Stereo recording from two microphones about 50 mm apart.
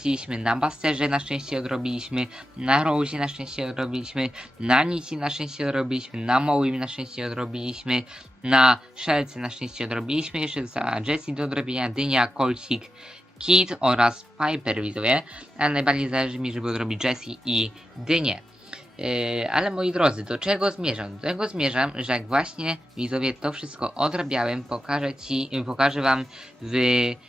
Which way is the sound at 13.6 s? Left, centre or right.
Centre.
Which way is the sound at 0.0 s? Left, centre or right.
Centre.